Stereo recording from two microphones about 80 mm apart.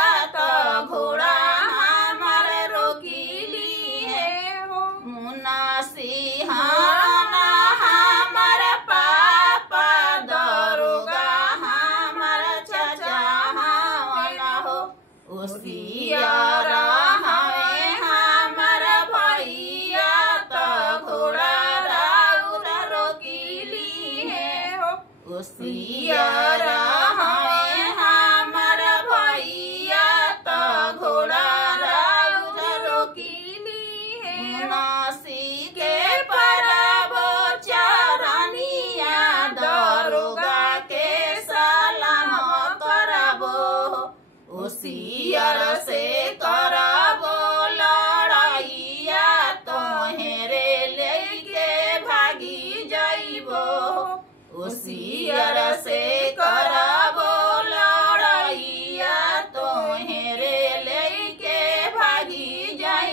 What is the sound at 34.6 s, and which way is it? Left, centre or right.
Female singing, right.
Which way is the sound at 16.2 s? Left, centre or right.
Right.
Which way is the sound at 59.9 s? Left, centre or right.
Right.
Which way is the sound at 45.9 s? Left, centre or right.
Right.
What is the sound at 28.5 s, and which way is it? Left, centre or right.
Music, right.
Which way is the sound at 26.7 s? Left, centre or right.
Right.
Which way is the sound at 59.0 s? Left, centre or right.
Left.